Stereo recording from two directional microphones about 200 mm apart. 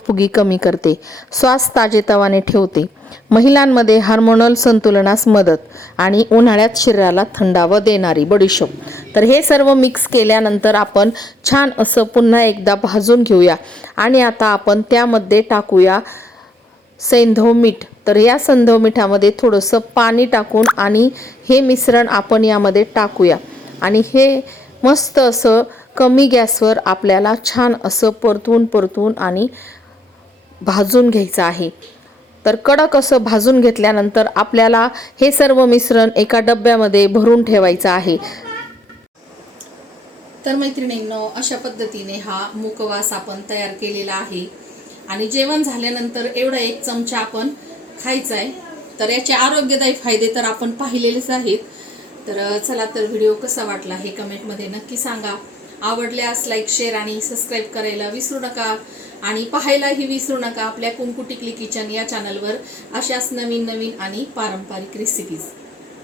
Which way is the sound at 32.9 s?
15° left (ahead or behind).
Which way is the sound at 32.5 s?
Centre (ahead or behind).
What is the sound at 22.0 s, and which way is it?
A woman's voice, 20° left (ahead or behind).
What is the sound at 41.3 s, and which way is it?
Speech, 25° right (ahead or behind).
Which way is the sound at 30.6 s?
15° left (ahead or behind).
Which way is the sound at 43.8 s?
10° right (ahead or behind).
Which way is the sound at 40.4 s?
40° right (ahead or behind).